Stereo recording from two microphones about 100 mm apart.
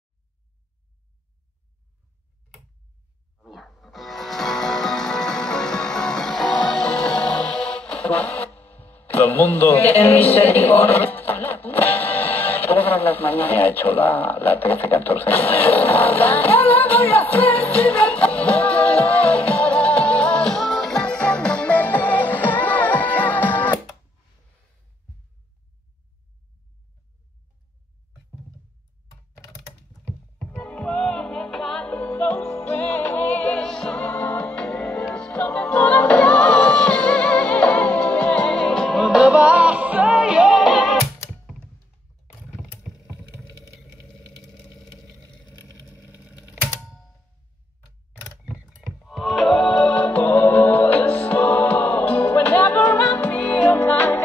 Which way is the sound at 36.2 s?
10° left (ahead or behind).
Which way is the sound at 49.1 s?
Centre (ahead or behind).